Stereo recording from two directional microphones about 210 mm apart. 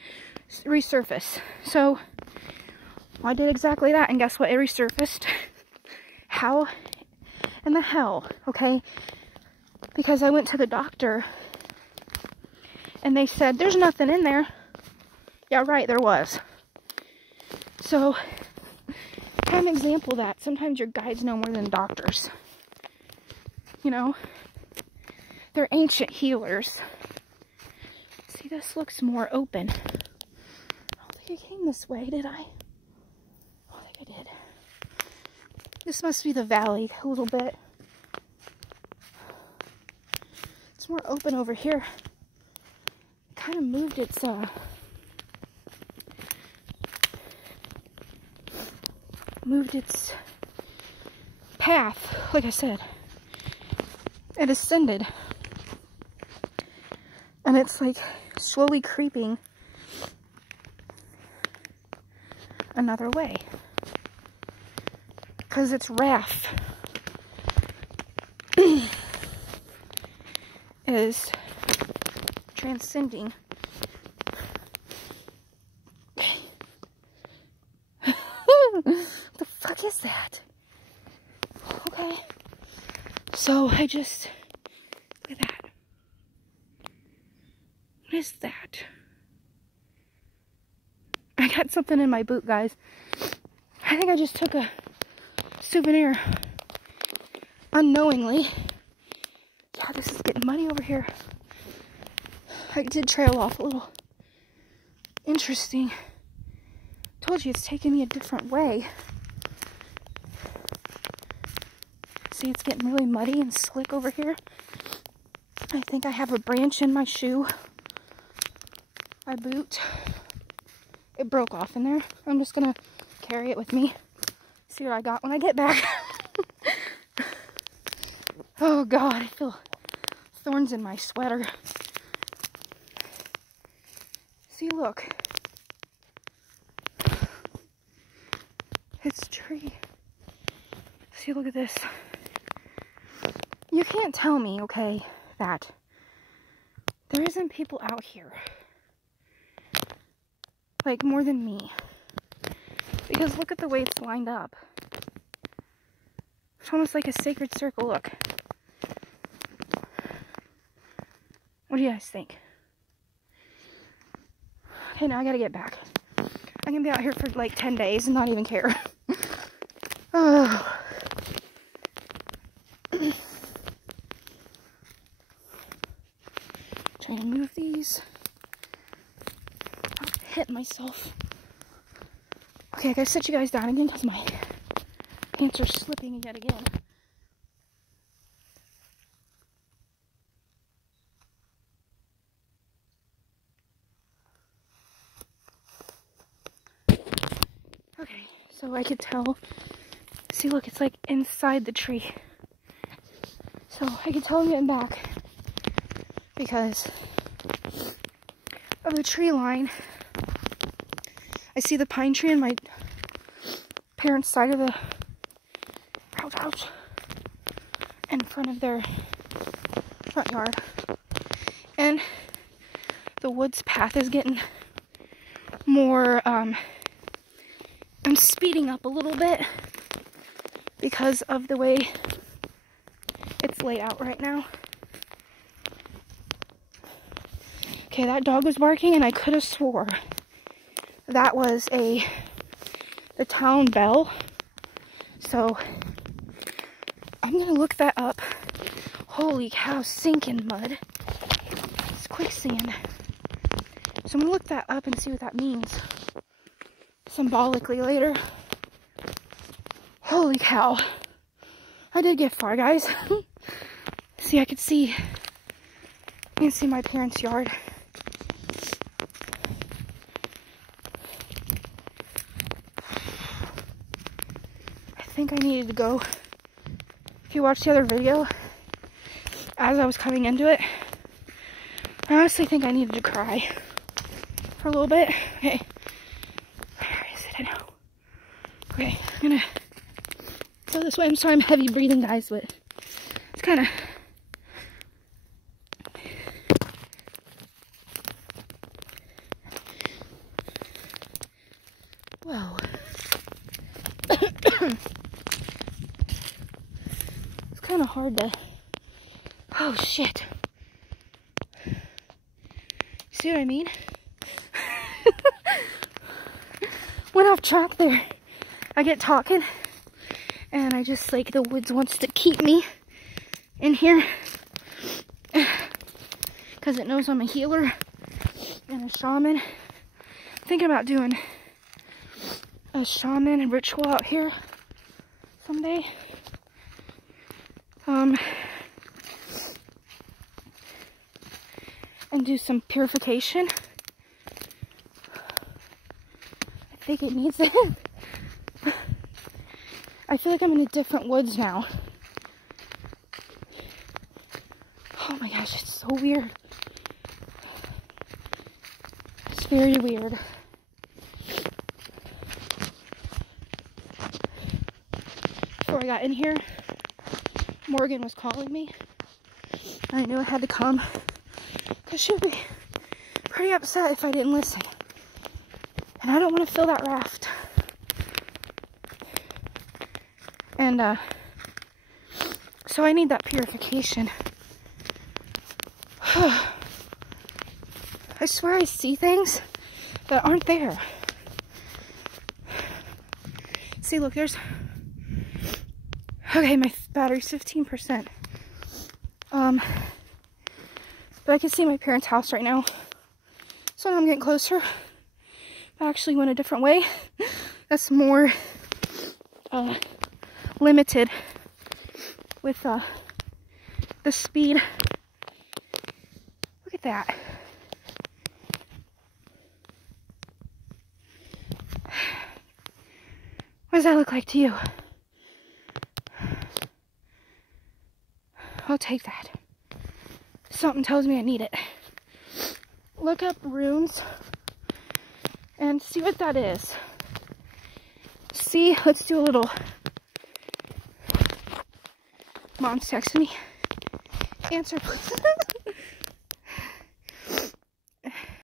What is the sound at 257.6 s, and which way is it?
Speech, 15° left (ahead or behind).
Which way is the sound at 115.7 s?
15° left (ahead or behind).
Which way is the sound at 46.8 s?
55° right (ahead or behind).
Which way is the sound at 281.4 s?
30° left (ahead or behind).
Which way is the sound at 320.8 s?
15° left (ahead or behind).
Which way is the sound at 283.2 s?
35° left (ahead or behind).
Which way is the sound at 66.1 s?
30° left (ahead or behind).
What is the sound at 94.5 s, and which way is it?
Speech, 30° left (ahead or behind).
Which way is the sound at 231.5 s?
15° left (ahead or behind).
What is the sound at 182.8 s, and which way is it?
Speech, 15° left (ahead or behind).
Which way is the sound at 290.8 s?
30° left (ahead or behind).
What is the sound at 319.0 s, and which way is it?
Speech, 15° left (ahead or behind).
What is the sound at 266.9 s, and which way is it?
Speech, 15° left (ahead or behind).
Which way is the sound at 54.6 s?
20° left (ahead or behind).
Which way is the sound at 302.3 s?
20° left (ahead or behind).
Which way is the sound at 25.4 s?
15° left (ahead or behind).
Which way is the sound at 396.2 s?
Centre (ahead or behind).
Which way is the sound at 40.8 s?
30° left (ahead or behind).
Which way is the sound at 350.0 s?
20° left (ahead or behind).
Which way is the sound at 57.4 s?
10° left (ahead or behind).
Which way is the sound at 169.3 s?
20° left (ahead or behind).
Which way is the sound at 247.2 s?
25° left (ahead or behind).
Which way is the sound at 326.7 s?
5° right (ahead or behind).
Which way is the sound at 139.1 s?
15° left (ahead or behind).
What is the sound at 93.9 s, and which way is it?
Speech, 20° left (ahead or behind).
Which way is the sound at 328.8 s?
15° left (ahead or behind).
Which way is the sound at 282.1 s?
35° left (ahead or behind).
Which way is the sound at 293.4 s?
5° right (ahead or behind).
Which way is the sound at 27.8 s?
20° left (ahead or behind).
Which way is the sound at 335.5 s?
25° left (ahead or behind).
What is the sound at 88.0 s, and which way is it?
Whispering, centre (ahead or behind).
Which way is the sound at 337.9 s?
Centre (ahead or behind).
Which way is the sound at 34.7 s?
55° right (ahead or behind).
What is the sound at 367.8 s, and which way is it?
Speech, 30° left (ahead or behind).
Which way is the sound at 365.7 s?
30° left (ahead or behind).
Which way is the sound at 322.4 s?
Centre (ahead or behind).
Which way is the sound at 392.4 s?
30° left (ahead or behind).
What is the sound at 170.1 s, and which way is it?
Babbling, 15° left (ahead or behind).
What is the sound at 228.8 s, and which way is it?
Speech, 10° right (ahead or behind).